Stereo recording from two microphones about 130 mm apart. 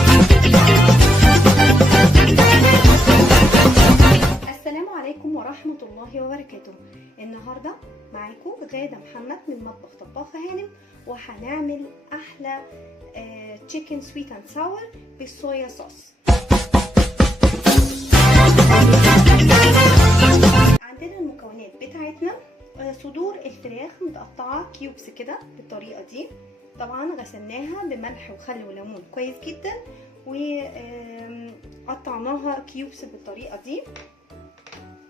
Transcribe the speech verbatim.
السلام عليكم ورحمة الله وبركاته. النهاردة معاكم غادة محمد من مطبخ طباخة هانم، وهنعمل احلى تشيكن سويت اند ساور بالصويا صوص. عندنا المكونات بتاعتنا: صدور الفراخ متقطعه كيوبس كده بالطريقه دي، طبعا غسلناها بملح وخل وليمون كويس جدا، وقطعناها كيوبس بالطريقه دي.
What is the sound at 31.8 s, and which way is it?
Speech, 80° left.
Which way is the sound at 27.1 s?
65° left (ahead or behind).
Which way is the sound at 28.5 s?
90° left.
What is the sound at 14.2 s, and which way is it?
Speech, 90° left.